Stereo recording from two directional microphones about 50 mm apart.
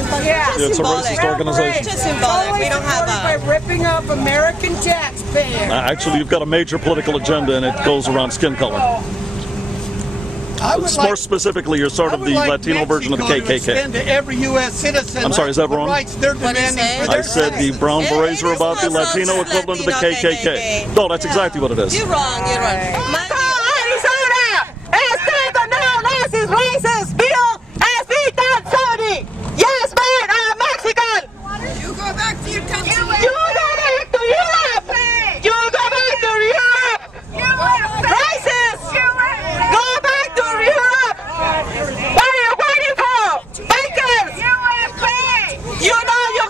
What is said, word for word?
Yeah, it's a racist organization. It's just symbolic. We don't have a... by ripping up American taxpayers. Uh, actually, you've got a major political agenda, and it goes around skin color. I would More like, specifically, you're sort of the like Latino Mexico version of the K K K. To every U S citizen I'm sorry, is that wrong? Rights they're demanding for I said the brown berets are about the Latino equivalent of the K K K. No, that's yeah. exactly what it is. You're wrong, you're wrong. Arizona! Este neonazis racist bill has been done thirty! Yes, man, I'm Mexican! You go back to your country! You go back to Europe! You go back to Europe! Racist! Go back to Europe! What are you waiting for? Bakers! U S A! You know you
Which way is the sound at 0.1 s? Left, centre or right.
Left.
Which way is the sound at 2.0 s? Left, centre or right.
Centre.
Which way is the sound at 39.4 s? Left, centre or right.
Right.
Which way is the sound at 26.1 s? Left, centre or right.
Centre.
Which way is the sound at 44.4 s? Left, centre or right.
Right.